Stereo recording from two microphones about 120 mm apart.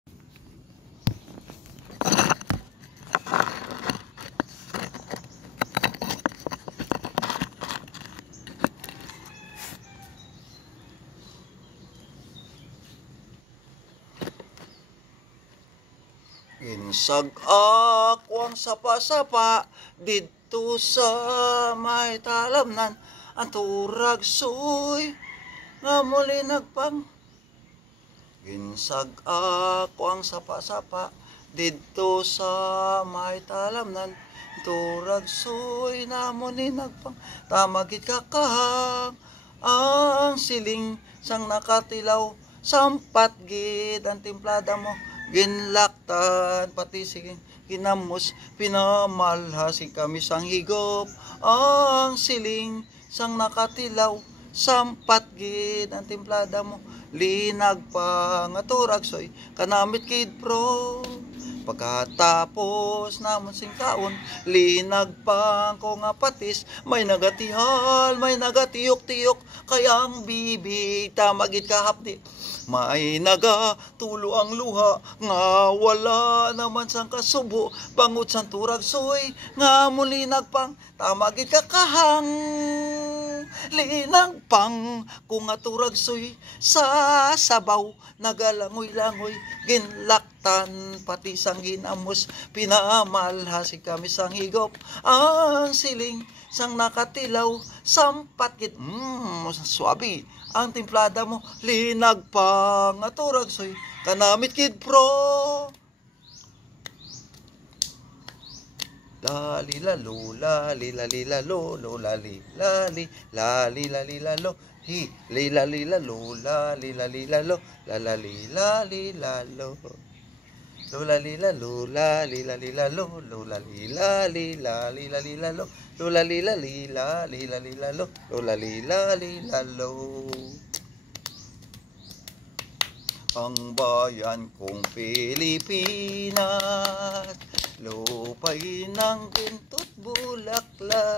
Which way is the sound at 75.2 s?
10° left (ahead or behind).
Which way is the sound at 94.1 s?
15° left (ahead or behind).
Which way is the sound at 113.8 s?
20° left (ahead or behind).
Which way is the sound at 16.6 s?
15° left (ahead or behind).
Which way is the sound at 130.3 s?
35° left (ahead or behind).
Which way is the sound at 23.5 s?
10° left (ahead or behind).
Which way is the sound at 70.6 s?
10° left (ahead or behind).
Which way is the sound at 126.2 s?
5° left (ahead or behind).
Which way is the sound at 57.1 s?
5° left (ahead or behind).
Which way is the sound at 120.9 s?
20° left (ahead or behind).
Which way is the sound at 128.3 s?
5° left (ahead or behind).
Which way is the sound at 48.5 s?
15° left (ahead or behind).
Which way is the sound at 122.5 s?
20° left (ahead or behind).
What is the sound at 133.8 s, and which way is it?
A man's voice, 20° left (ahead or behind).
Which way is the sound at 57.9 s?
15° left (ahead or behind).